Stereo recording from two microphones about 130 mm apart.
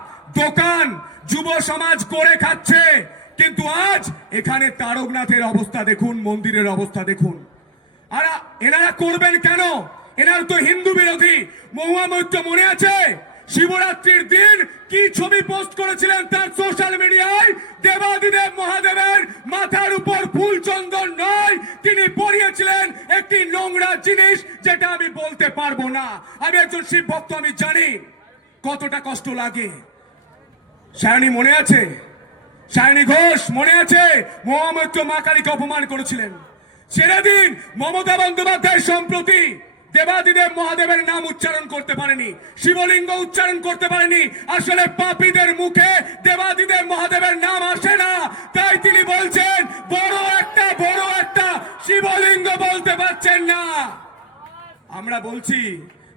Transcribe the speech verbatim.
দোকান যুব সমাজ করে খাচ্ছে, কিন্তু আজ এখানে তারকনাথের অবস্থা দেখুন, মন্দিরের অবস্থা দেখুন। আর এনারা করবেন কেন? এনারা তো হিন্দু বিরোধী। মহুয়া মৈত্র মনে আছে শিবরাত্রির দিন কি ছবি পোস্ট করেছিলেন তার সোশ্যাল মিডিয়ায়? দেবাদিদেব মহাদেবের মাথার উপর ফুল চন্দন নয়, তিনি পরিয়েছিলেন একটি নোংরা জিনিস, যেটা আমি বলতে পারবো না। আমি একজন শিব ভক্ত, আমি জানি কতটা কষ্ট লাগে। সায়নী মনে আছে? সায়নী ঘোষ মনে আছে? মহুয়া মৈত্র মা কালীকে অপমান করেছিলেন। সেদিন মমতা বন্দ্যোপাধ্যায় সম্প্রতি দেবাদিদেব মহাদেবের নাম উচ্চারণ করতে পারেনি, শিবলিঙ্গ উচ্চারণ করতে পারেনি। আসলে পাপীদের মুখে দেবাদিদেব মহাদেবের নাম আসে না, তাই তিনি বলছেন বড় একটা বড় একটা শিবলিঙ্গ বলতে পারছেন না। আমরা বলছি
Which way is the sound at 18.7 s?
30° left (ahead or behind).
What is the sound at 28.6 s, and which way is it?
A man's voice, 35° left (ahead or behind).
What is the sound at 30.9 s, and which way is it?
A man's voice, 35° left (ahead or behind).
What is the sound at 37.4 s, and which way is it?
A man's voice, 35° left (ahead or behind).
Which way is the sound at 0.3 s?
30° left (ahead or behind).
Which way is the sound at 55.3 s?
35° left (ahead or behind).